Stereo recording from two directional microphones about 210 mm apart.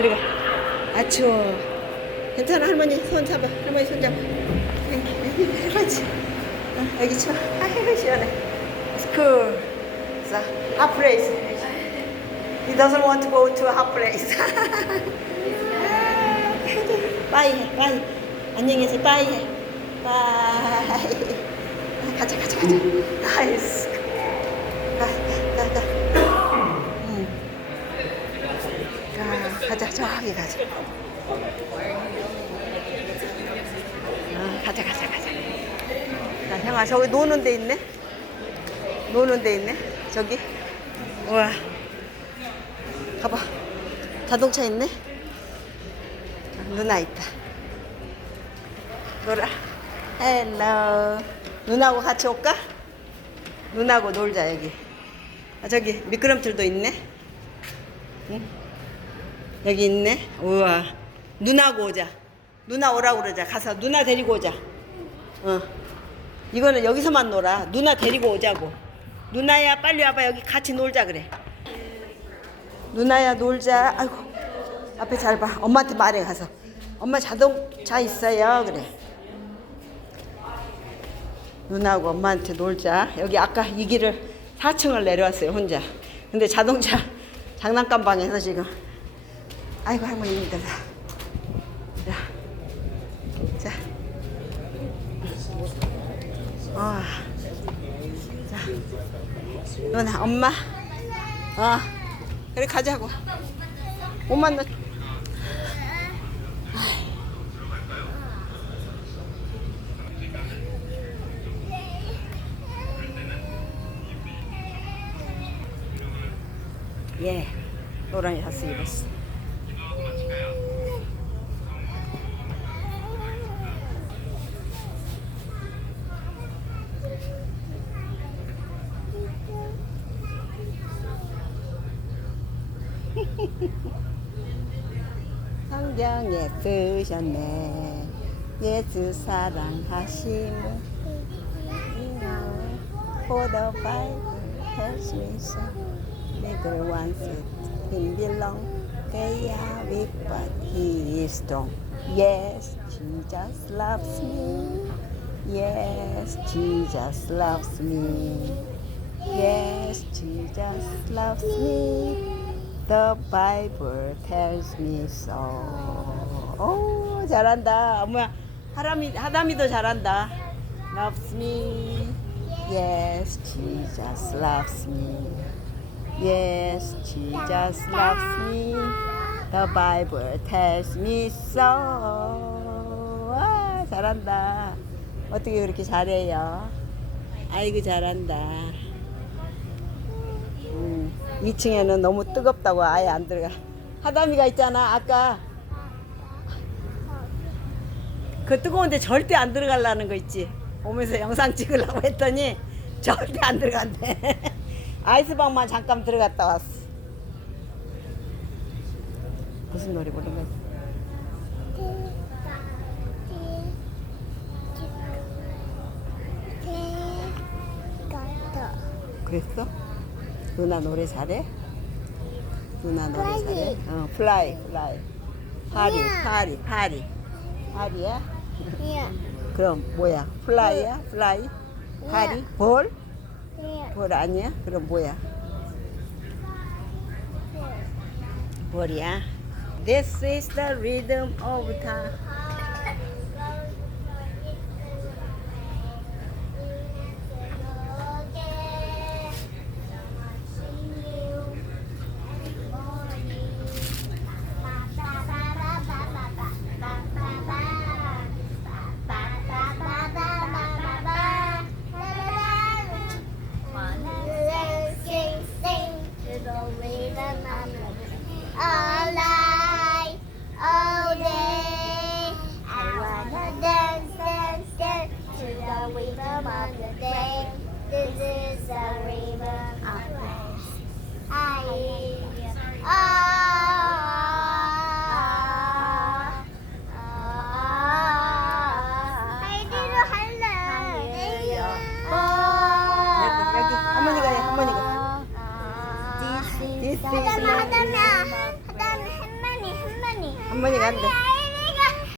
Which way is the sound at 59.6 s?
25° right (ahead or behind).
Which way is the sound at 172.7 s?
20° left (ahead or behind).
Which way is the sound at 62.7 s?
15° right (ahead or behind).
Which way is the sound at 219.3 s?
40° left (ahead or behind).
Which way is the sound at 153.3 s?
30° left (ahead or behind).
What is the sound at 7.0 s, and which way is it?
A woman's voice, 25° right (ahead or behind).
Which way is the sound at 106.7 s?
20° right (ahead or behind).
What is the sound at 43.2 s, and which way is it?
A man's voice, 20° right (ahead or behind).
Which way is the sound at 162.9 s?
35° left (ahead or behind).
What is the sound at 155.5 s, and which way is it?
Speech, 30° left (ahead or behind).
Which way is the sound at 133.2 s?
35° left (ahead or behind).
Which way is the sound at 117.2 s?
5° left (ahead or behind).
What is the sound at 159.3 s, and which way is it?
Child singing, 40° left (ahead or behind).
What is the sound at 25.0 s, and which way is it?
Vehicle, 15° right (ahead or behind).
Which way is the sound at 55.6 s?
10° right (ahead or behind).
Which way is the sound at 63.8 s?
35° right (ahead or behind).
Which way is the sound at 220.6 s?
40° left (ahead or behind).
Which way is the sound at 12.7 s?
20° right (ahead or behind).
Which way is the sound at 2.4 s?
50° right (ahead or behind).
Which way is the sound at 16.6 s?
30° right (ahead or behind).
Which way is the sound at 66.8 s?
30° right (ahead or behind).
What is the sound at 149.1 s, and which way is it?
Child singing, 35° left (ahead or behind).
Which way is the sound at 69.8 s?
35° right (ahead or behind).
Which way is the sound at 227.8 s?
15° left (ahead or behind).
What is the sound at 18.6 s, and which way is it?
A woman's voice, 30° right (ahead or behind).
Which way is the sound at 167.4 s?
20° left (ahead or behind).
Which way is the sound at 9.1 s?
20° right (ahead or behind).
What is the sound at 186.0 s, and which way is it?
Speech, 30° left (ahead or behind).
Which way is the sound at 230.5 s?
45° left (ahead or behind).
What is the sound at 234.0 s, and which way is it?
Speech, 45° left (ahead or behind).